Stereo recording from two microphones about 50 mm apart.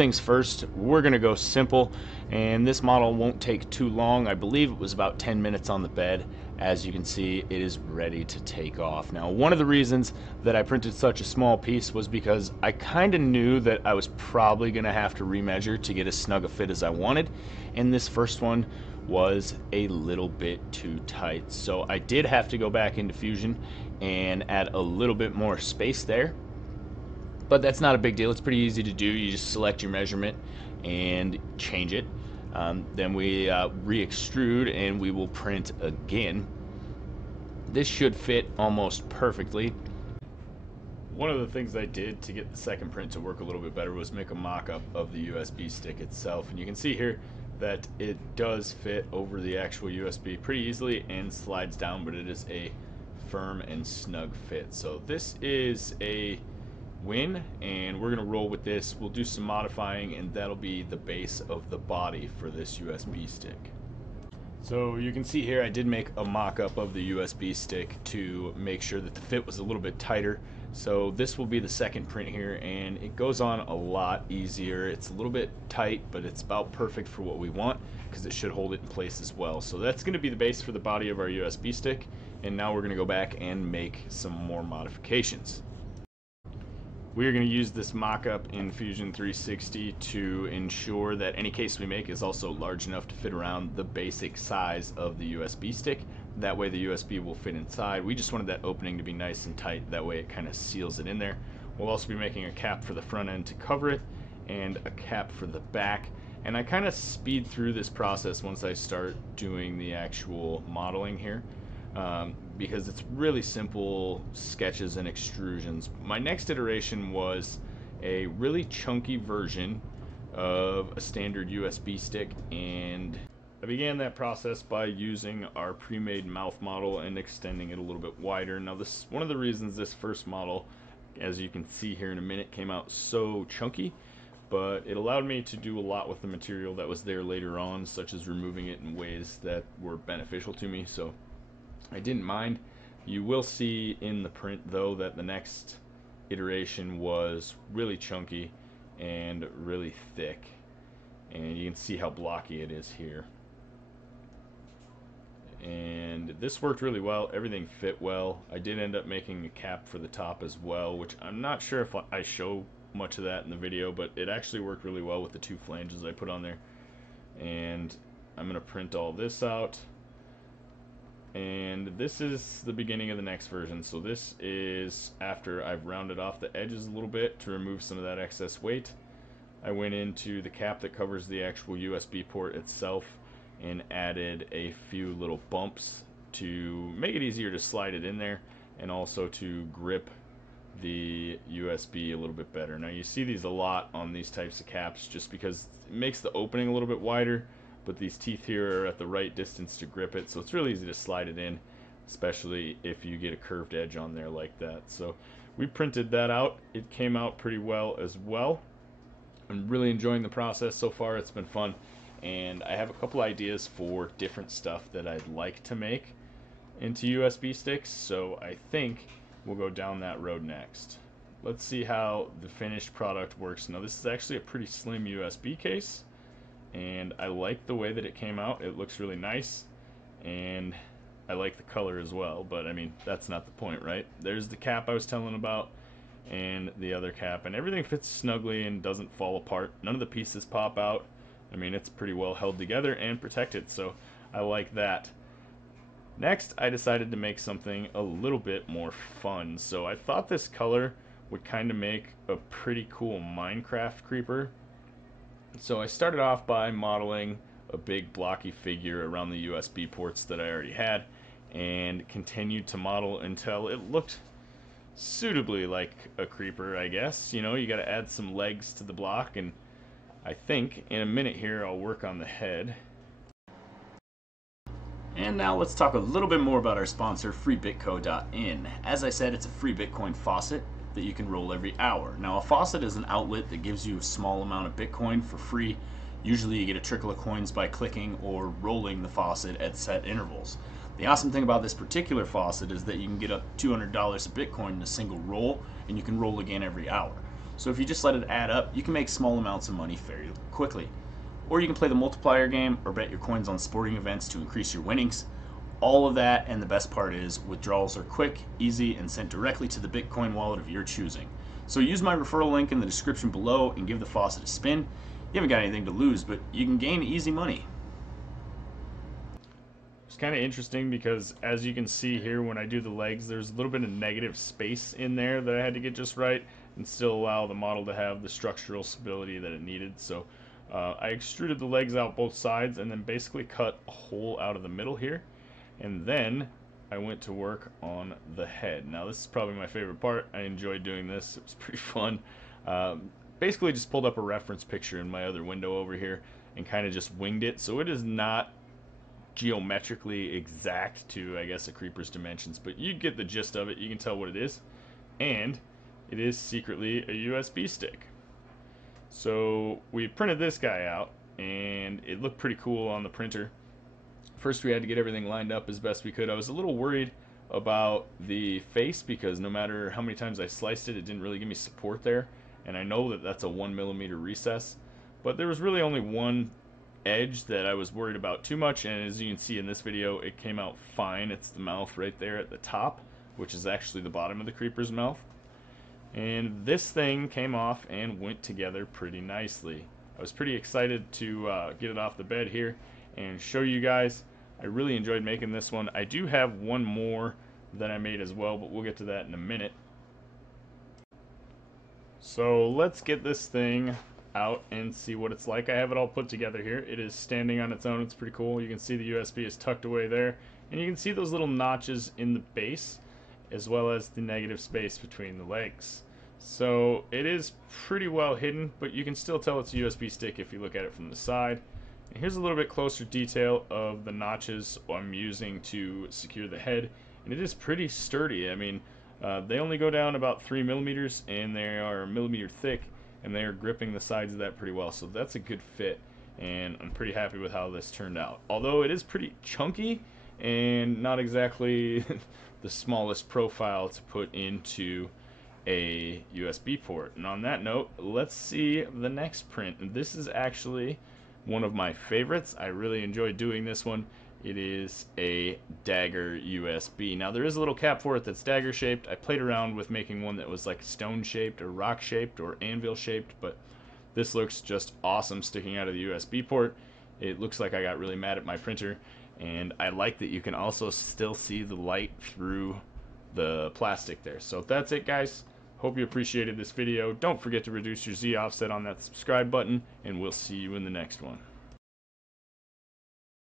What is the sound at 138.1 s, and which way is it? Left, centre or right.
Speech, left.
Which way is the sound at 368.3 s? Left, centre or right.
Left.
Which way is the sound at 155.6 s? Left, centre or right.
Left.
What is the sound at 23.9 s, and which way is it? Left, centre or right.
Speech, centre.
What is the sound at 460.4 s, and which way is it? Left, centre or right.
Speech, left.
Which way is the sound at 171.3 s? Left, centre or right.
Left.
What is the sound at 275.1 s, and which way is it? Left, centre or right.
Speech, centre.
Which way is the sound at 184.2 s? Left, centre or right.
Left.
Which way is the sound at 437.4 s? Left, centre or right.
Left.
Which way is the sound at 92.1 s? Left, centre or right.
Left.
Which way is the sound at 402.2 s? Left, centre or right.
Centre.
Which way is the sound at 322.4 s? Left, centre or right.
Left.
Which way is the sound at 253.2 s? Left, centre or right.
Left.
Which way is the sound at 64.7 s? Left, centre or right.
Centre.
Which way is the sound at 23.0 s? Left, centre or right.
Centre.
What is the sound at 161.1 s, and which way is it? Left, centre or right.
Speech, left.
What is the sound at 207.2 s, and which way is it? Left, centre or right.
Speech, left.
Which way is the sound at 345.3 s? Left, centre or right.
Left.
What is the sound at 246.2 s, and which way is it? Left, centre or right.
Speech, left.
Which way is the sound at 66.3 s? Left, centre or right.
Centre.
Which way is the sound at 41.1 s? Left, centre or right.
Centre.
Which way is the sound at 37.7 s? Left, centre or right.
Centre.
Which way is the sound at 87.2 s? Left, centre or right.
Left.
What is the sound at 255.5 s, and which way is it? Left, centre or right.
Speech, left.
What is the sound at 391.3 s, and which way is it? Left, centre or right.
Speech, left.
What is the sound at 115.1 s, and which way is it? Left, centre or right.
Speech, left.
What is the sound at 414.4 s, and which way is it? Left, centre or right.
Speech, left.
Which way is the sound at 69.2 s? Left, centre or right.
Centre.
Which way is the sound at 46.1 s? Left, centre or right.
Centre.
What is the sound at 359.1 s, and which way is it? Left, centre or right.
Speech, left.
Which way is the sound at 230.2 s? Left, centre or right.
Left.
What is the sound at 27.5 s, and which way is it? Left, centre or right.
Speech, centre.